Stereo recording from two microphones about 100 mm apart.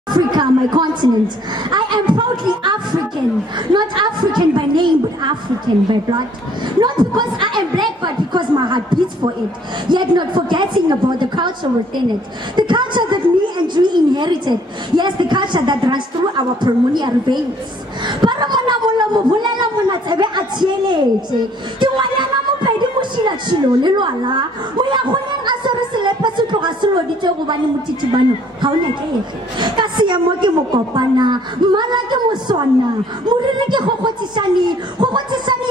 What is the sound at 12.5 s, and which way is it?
A woman's voice, 50° right (ahead or behind).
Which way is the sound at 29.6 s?
50° right (ahead or behind).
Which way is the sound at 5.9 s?
45° right (ahead or behind).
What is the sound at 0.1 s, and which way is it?
A woman's voice, 45° right (ahead or behind).